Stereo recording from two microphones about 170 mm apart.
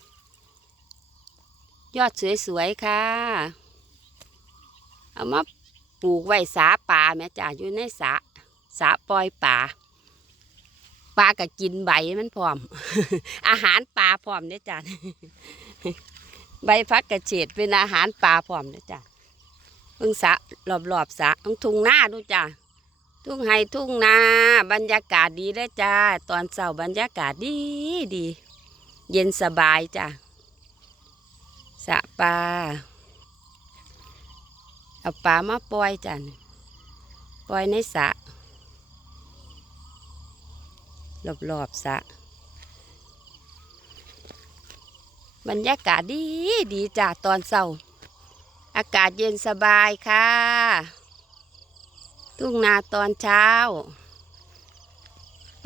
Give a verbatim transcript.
ยอดสวยๆค่ะเอามาปลูกไว้สาป่าแม่จ๋าอยู่ในสาสาปล่อยป่าปลาก็กินใบมันพร้อม อาหารปลาพร้อมเนี่ยจ้ะ ใบพักกระเฉดเป็นอาหารปลาพร้อมเนี่ยจ้ะเพิ่งสะรอบๆสะต้องทุ่งนาดูจ้ะทุ่งไฮทุ่งนาบรรยากาศดีเลยจ้าตอนเช้าบรรยากาศดีดีเย็นสบายจ้ะสะปลาเอาปลามาปล่อยจ้ะปล่อยในสระรอบๆสระบรรยากาศดีดีจ้ะตอนเช้าอากาศเย็นสบายค่ะทุ่งนาตอนเช้า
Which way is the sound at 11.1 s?
Centre (ahead or behind).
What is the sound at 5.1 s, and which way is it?
Speech, 5° right (ahead or behind).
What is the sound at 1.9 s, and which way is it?
Speech, 5° right (ahead or behind).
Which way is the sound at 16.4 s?
5° right (ahead or behind).